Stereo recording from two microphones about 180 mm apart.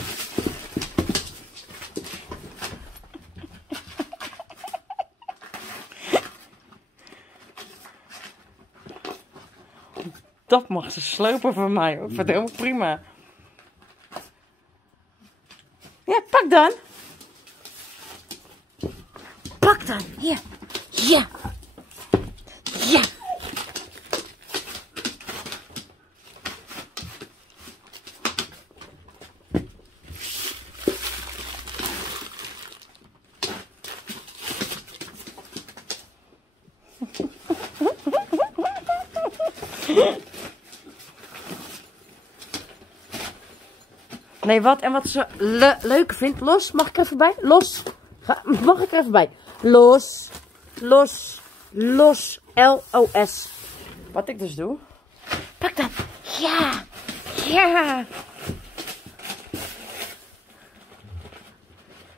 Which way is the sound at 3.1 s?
Centre (ahead or behind).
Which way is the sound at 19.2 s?
15° right (ahead or behind).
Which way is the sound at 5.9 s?
10° right (ahead or behind).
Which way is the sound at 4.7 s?
10° right (ahead or behind).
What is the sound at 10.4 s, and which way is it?
Speech, 10° right (ahead or behind).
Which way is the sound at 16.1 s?
Centre (ahead or behind).